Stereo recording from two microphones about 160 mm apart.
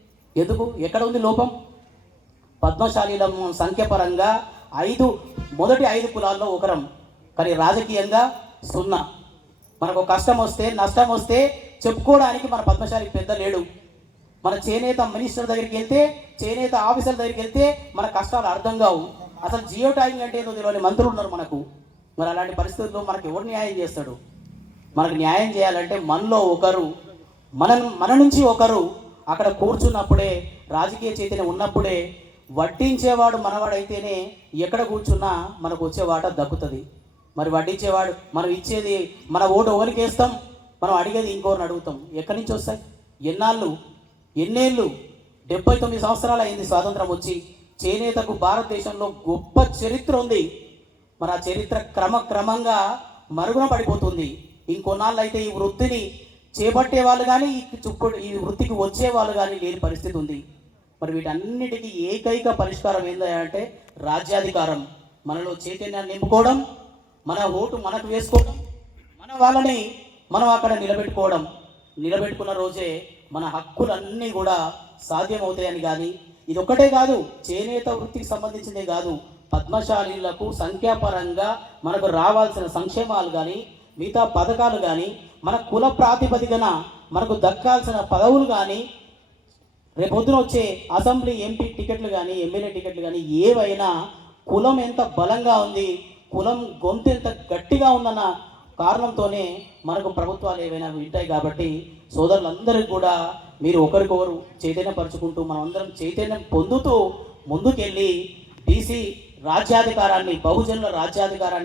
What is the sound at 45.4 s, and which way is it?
Speech, 15° right (ahead or behind).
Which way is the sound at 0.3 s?
15° right (ahead or behind).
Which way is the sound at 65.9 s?
25° right (ahead or behind).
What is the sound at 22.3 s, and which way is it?
A man's voice, 15° right (ahead or behind).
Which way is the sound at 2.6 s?
15° right (ahead or behind).